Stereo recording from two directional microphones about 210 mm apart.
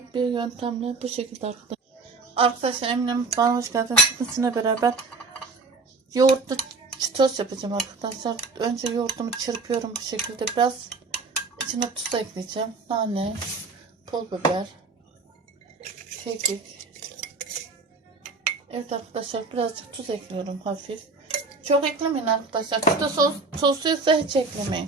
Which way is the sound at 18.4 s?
30° right (ahead or behind).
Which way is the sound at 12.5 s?
25° right (ahead or behind).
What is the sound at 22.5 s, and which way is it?
Speech, 20° right (ahead or behind).